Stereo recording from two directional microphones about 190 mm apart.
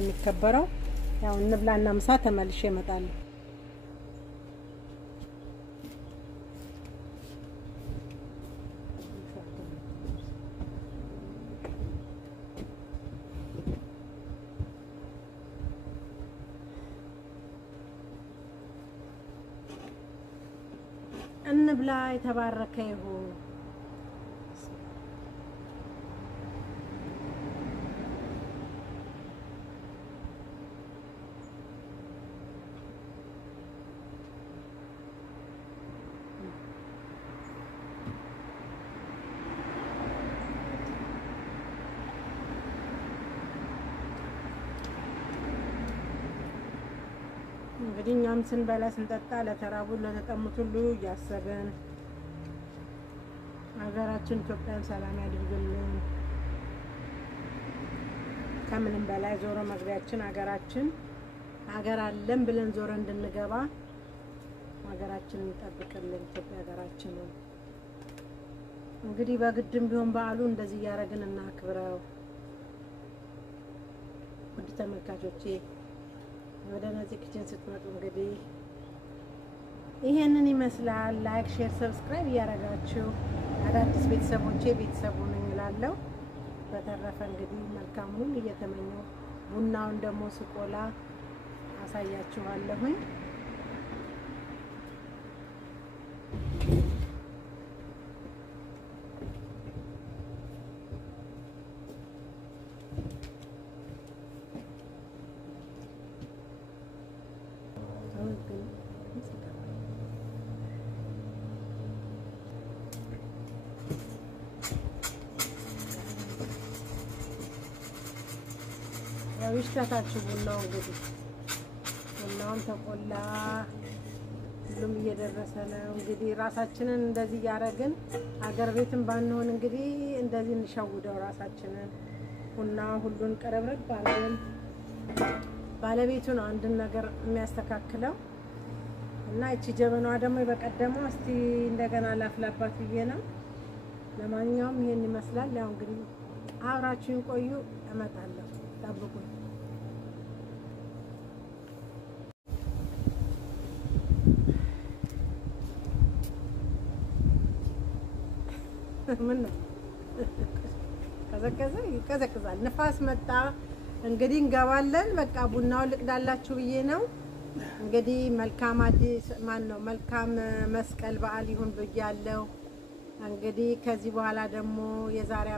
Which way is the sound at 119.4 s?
5° left (ahead or behind).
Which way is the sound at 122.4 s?
10° left (ahead or behind).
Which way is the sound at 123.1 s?
10° left (ahead or behind).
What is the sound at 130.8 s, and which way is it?
Speech, centre (ahead or behind).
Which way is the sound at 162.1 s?
Centre (ahead or behind).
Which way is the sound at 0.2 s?
30° left (ahead or behind).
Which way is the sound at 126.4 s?
Centre (ahead or behind).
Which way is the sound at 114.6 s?
15° left (ahead or behind).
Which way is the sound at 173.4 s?
Centre (ahead or behind).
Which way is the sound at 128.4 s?
10° left (ahead or behind).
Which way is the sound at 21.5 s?
5° right (ahead or behind).